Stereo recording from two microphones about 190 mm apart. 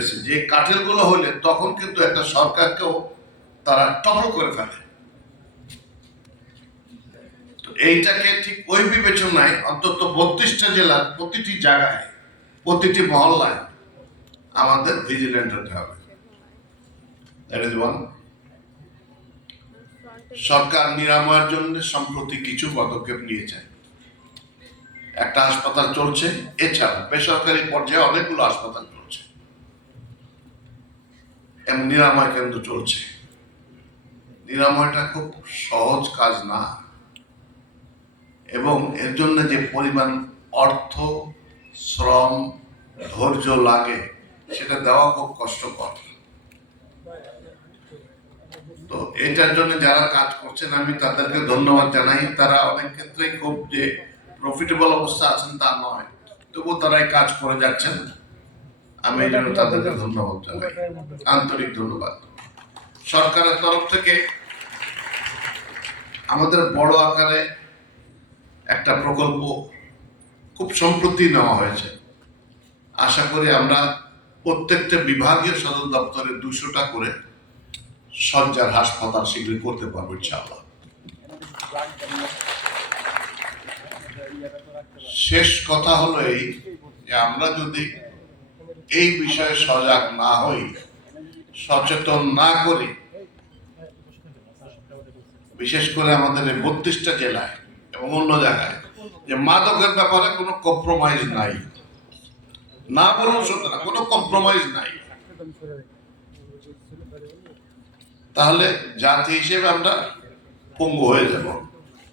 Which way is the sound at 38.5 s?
40° left (ahead or behind).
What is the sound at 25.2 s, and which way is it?
A man's voice, 40° left (ahead or behind).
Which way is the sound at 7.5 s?
40° left (ahead or behind).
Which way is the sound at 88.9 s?
40° left (ahead or behind).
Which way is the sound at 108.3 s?
40° left (ahead or behind).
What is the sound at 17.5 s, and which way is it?
A man's voice, 40° left (ahead or behind).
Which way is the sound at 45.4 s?
45° left (ahead or behind).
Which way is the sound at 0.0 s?
40° left (ahead or behind).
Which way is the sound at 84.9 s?
40° left (ahead or behind).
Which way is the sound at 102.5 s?
40° left (ahead or behind).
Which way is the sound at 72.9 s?
40° left (ahead or behind).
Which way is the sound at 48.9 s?
45° left (ahead or behind).